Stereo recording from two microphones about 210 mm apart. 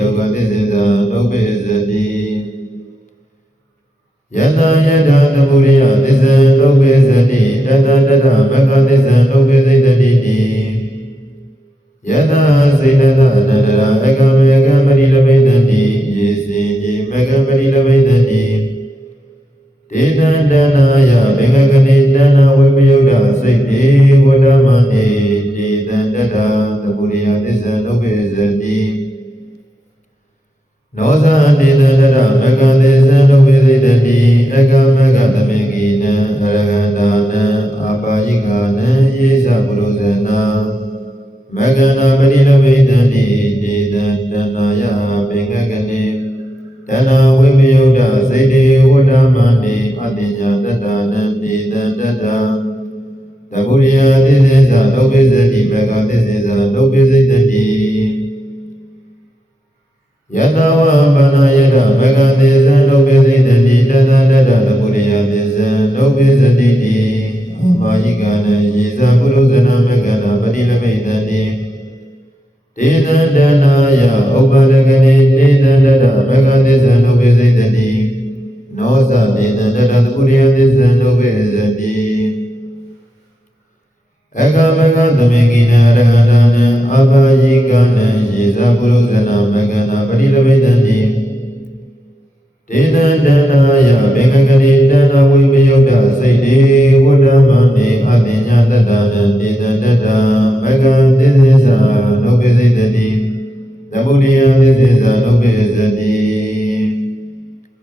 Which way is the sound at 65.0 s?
40° left (ahead or behind).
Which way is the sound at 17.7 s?
35° left (ahead or behind).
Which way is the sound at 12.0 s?
35° left (ahead or behind).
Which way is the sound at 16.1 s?
35° left (ahead or behind).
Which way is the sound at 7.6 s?
35° left (ahead or behind).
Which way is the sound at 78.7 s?
35° left (ahead or behind).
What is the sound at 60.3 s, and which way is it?
Mantra, 35° left (ahead or behind).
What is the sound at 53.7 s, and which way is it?
Mantra, 35° left (ahead or behind).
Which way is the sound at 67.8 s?
35° left (ahead or behind).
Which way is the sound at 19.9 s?
35° left (ahead or behind).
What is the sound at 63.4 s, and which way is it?
Mantra, 35° left (ahead or behind).